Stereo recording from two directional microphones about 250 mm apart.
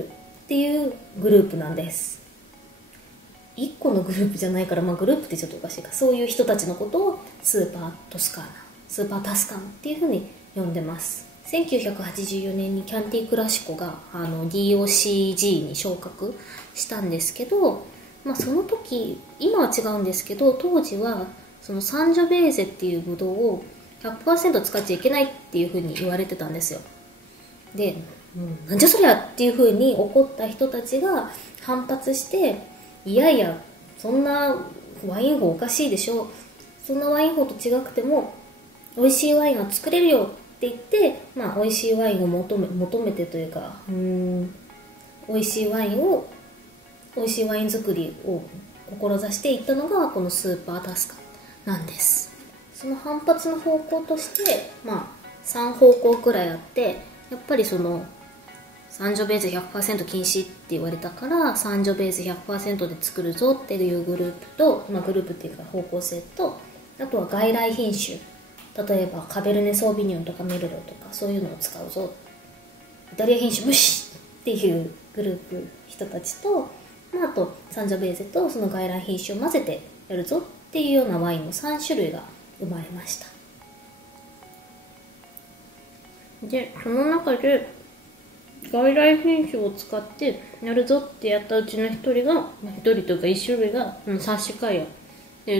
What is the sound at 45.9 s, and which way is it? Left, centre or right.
Speech, left.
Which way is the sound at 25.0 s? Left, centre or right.
Centre.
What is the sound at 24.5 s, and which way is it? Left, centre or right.
Speech, left.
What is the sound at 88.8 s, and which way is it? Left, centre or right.
Speech, centre.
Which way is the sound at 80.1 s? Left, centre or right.
Left.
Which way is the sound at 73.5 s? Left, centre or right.
Centre.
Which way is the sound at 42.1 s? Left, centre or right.
Left.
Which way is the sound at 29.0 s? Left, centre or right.
Centre.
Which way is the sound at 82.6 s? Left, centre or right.
Left.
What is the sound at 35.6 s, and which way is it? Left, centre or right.
A woman's voice, centre.